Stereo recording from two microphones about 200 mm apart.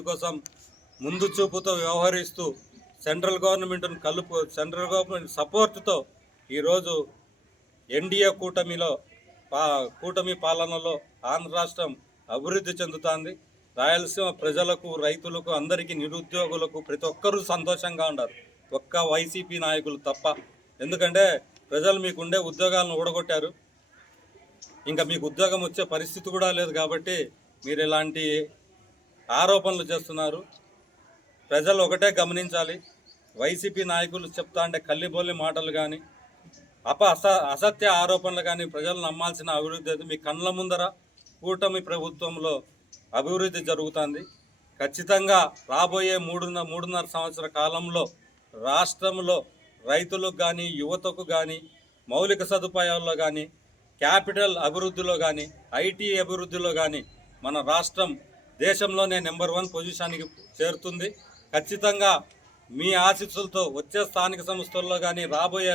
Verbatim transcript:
కోసం ముందు చూపుతో వ్యవహరిస్తూ సెంట్రల్ గవర్నమెంట్ను కలుపు సెంట్రల్ గవర్నమెంట్ సపోర్టుతో ఈరోజు ఎన్డీఏ కూటమిలో పా కూటమి పాలనలో ఆంధ్ర రాష్ట్రం అభివృద్ధి చెందుతుంది. రాయలసీమ ప్రజలకు, రైతులకు, అందరికీ, నిరుద్యోగులకు ప్రతి ఒక్కరూ సంతోషంగా ఉన్నారు, ఒక్క వైసీపీ నాయకులు తప్ప. ఎందుకంటే ప్రజలు మీకుండే ఉద్యోగాలను ఊడగొట్టారు, ఇంకా మీకు ఉద్యోగం వచ్చే పరిస్థితి కూడా లేదు. కాబట్టి మీరు ఇలాంటి ఆరోపణలు చేస్తున్నారు. ప్రజలు ఒకటే గమనించాలి, వైసీపీ నాయకులు చెప్తా అంటే కల్లిబొల్లి మాటలు కానీ అప అస అసత్య ఆరోపణలు కానీ ప్రజలు నమ్మాల్సిన అభివృద్ధి అయితే మీ కళ్ళ ముందర కూటమి ప్రభుత్వంలో అభివృద్ధి జరుగుతుంది. ఖచ్చితంగా రాబోయే మూడున్నర మూడున్నర సంవత్సర కాలంలో రాష్ట్రంలో రైతులకు కానీ, యువతకు కానీ, మౌలిక సదుపాయాల్లో కానీ, క్యాపిటల్ అభివృద్ధిలో కానీ, ఐటీ అభివృద్ధిలో కానీ మన రాష్ట్రం దేశంలోనే నెంబర్ వన్ పొజిషన్కి చేరుతుంది. ఖచ్చితంగా మీ ఆశీస్సులతో వచ్చే స్థానిక సంస్థల్లో కానీ రాబోయే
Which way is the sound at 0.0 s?
Centre (ahead or behind).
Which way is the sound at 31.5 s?
Centre (ahead or behind).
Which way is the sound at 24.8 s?
5° left (ahead or behind).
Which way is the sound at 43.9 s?
Centre (ahead or behind).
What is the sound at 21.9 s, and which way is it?
Speech, 5° left (ahead or behind).